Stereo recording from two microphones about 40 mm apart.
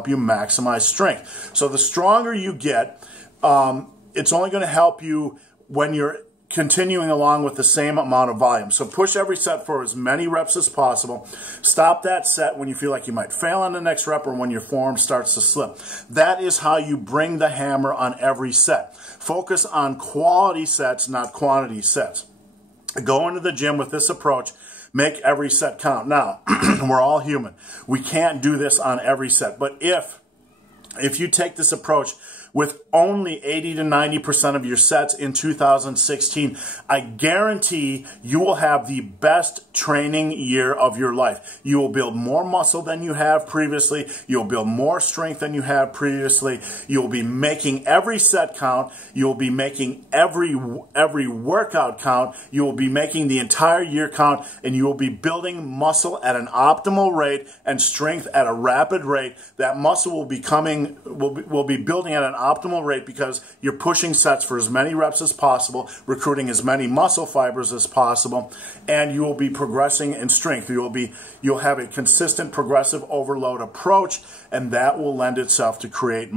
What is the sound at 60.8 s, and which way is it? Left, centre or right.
Speech, right.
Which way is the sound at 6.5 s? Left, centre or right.
Right.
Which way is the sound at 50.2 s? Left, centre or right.
Right.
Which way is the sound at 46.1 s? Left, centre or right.
Right.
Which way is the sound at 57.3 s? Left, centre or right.
Right.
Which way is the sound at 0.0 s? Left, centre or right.
Right.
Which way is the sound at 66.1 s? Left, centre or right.
Centre.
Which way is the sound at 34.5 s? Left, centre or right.
Right.